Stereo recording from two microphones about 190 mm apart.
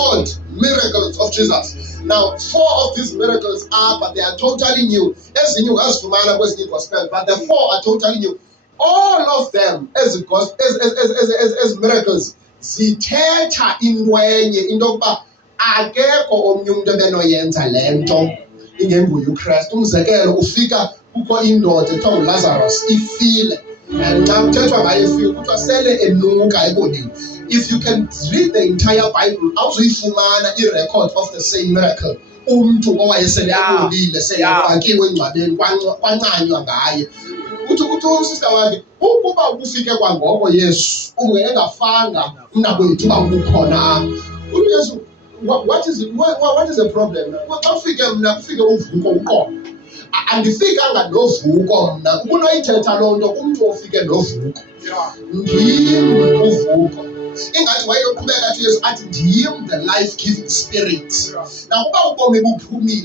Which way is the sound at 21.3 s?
50° right (ahead or behind).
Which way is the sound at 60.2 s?
50° right (ahead or behind).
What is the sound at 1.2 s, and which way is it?
Music, 50° right (ahead or behind).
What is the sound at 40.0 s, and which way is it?
Speech, 50° right (ahead or behind).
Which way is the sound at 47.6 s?
50° right (ahead or behind).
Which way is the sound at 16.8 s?
50° right (ahead or behind).